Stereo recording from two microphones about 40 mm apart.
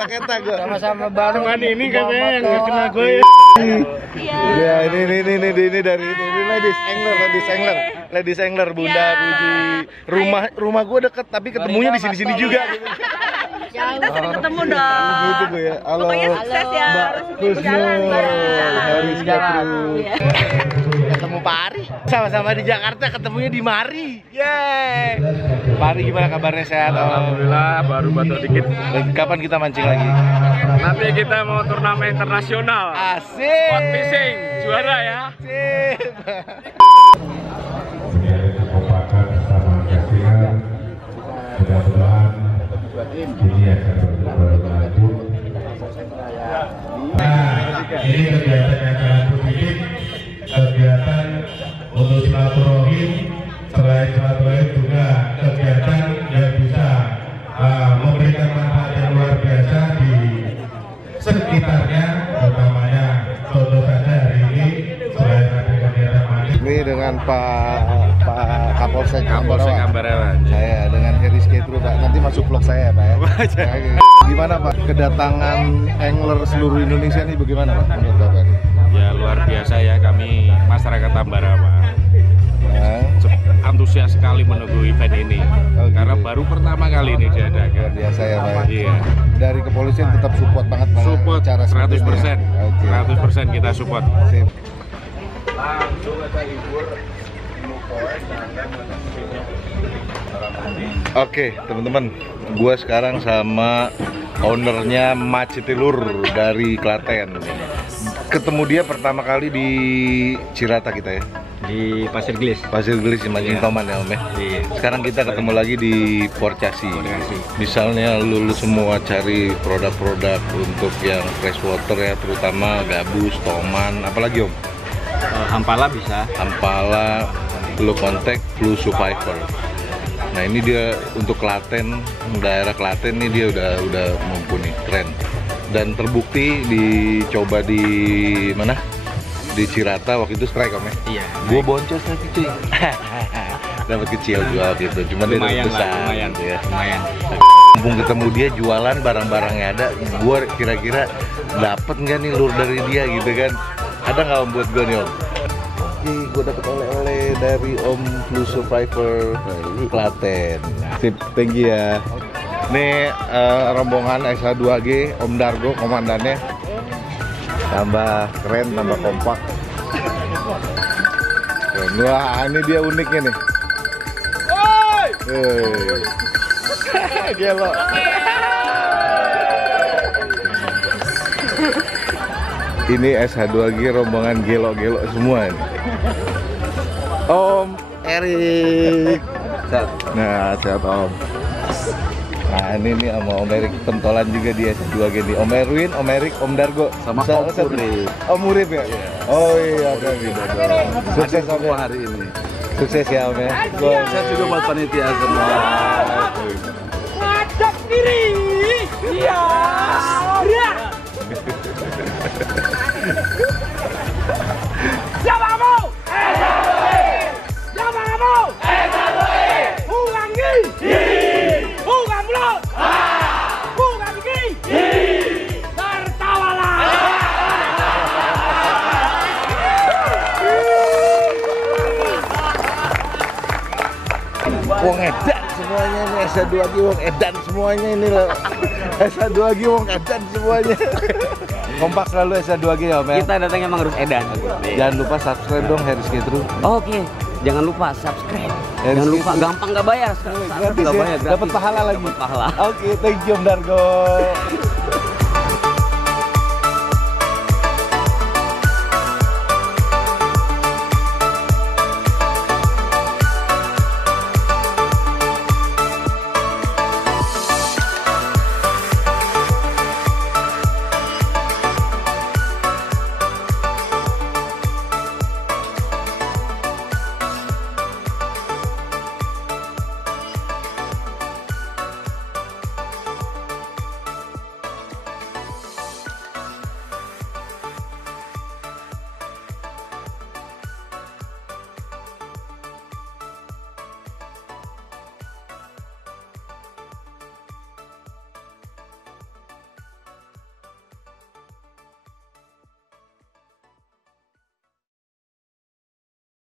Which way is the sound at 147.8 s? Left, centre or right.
Centre.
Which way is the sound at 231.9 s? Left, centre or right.
Centre.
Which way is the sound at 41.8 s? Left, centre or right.
Centre.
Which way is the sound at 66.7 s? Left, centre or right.
Right.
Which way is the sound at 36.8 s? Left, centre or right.
Centre.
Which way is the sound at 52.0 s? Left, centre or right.
Centre.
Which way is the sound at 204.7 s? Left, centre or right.
Centre.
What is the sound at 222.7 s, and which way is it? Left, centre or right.
Music, centre.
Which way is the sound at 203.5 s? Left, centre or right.
Left.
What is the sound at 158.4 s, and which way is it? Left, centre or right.
Speech, left.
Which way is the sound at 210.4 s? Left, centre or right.
Centre.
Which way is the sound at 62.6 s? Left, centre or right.
Right.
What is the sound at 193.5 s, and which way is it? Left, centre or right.
Speech, centre.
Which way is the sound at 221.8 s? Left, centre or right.
Centre.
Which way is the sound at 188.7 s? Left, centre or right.
Centre.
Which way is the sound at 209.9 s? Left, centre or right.
Centre.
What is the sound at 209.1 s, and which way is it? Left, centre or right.
Music, right.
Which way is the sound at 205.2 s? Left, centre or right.
Centre.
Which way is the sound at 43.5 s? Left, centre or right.
Centre.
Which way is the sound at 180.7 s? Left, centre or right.
Left.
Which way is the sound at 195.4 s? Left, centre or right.
Centre.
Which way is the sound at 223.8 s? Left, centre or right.
Centre.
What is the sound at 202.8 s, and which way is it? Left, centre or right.
Speech, centre.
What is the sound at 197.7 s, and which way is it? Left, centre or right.
Speech, centre.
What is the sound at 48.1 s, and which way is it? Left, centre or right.
A man's voice, right.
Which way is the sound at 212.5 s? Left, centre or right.
Centre.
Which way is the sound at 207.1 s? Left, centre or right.
Left.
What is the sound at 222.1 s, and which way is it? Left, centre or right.
Music, centre.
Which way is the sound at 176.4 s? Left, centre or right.
Centre.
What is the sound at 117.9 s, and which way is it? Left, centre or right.
Speech, centre.